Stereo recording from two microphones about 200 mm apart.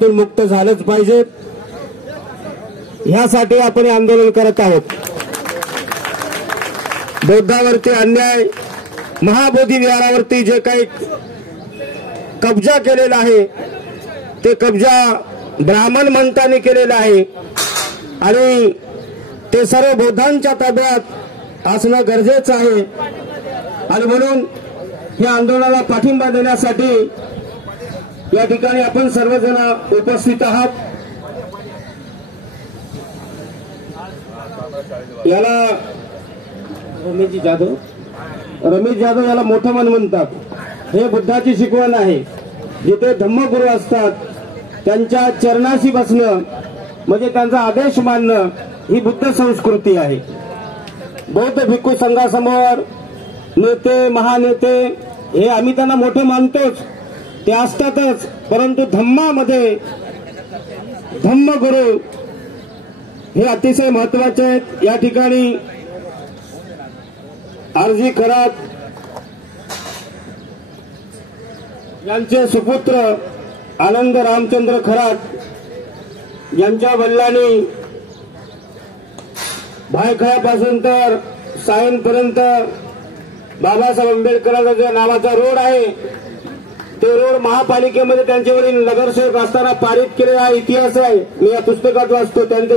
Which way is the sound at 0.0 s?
30° right (ahead or behind).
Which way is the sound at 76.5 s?
35° left (ahead or behind).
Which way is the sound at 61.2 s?
45° left (ahead or behind).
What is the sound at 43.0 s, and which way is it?
A man's voice, 40° right (ahead or behind).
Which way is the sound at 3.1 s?
35° right (ahead or behind).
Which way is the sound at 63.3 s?
45° left (ahead or behind).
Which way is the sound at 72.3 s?
45° left (ahead or behind).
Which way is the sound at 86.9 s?
40° left (ahead or behind).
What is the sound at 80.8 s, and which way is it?
A man's voice, 45° left (ahead or behind).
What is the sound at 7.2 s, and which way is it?
A man's voice, 50° right (ahead or behind).